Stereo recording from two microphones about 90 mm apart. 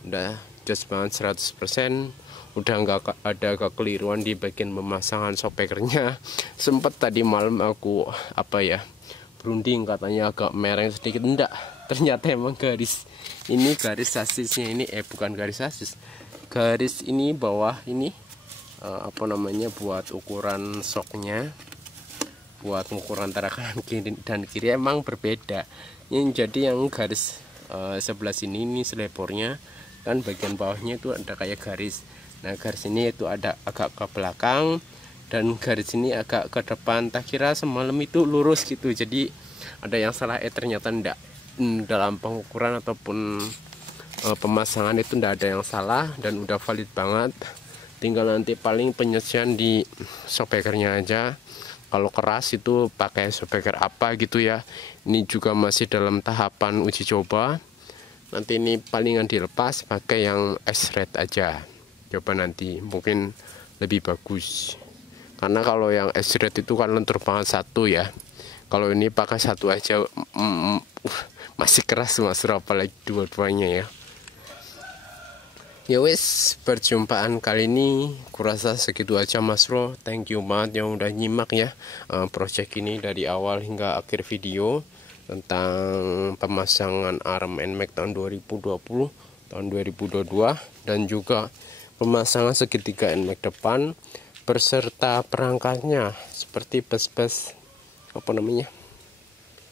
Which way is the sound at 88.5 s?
5° left (ahead or behind).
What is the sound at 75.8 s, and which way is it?
Speech, 45° left (ahead or behind).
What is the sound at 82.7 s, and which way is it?
Speech, 20° left (ahead or behind).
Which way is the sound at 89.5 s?
15° left (ahead or behind).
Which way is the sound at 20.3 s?
15° right (ahead or behind).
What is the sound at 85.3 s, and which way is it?
Speech, 40° left (ahead or behind).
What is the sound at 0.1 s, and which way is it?
Speech, 30° left (ahead or behind).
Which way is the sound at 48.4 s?
55° left (ahead or behind).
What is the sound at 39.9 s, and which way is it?
Speech, 10° right (ahead or behind).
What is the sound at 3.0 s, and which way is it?
Speech, 25° left (ahead or behind).